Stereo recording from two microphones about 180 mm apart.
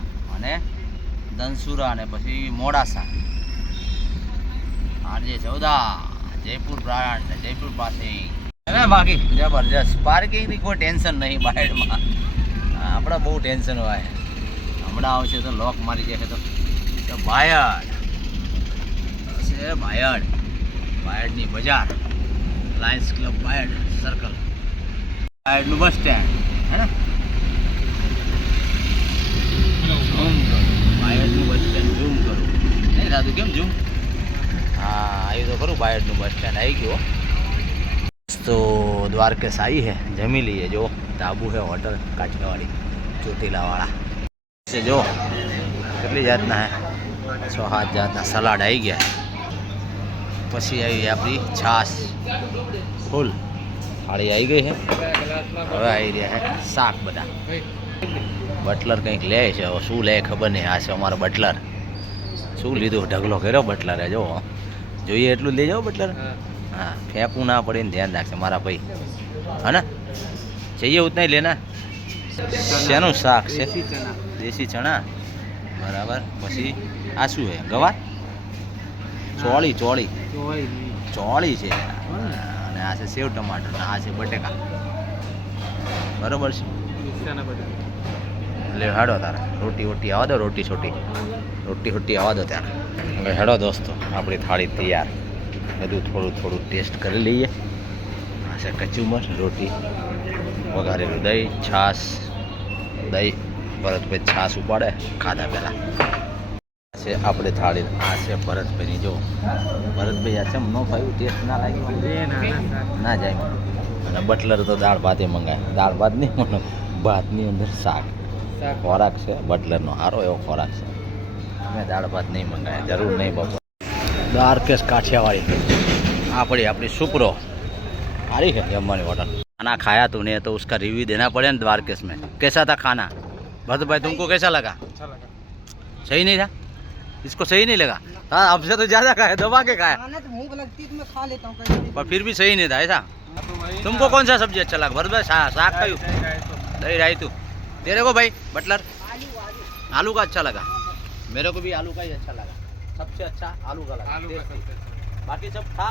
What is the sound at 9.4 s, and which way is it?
Speech, 5° left (ahead or behind).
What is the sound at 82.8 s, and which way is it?
Speech, 15° left (ahead or behind).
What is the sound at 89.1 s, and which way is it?
Speech, 10° left (ahead or behind).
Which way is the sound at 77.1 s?
5° left (ahead or behind).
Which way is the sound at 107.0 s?
10° left (ahead or behind).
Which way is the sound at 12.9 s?
15° left (ahead or behind).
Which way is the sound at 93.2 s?
Centre (ahead or behind).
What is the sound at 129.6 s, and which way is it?
Speech, 5° left (ahead or behind).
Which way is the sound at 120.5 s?
35° right (ahead or behind).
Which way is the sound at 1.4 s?
Centre (ahead or behind).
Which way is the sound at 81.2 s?
20° left (ahead or behind).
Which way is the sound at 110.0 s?
5° left (ahead or behind).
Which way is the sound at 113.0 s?
15° left (ahead or behind).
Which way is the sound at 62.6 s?
5° right (ahead or behind).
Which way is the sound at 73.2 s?
20° left (ahead or behind).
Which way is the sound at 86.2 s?
20° left (ahead or behind).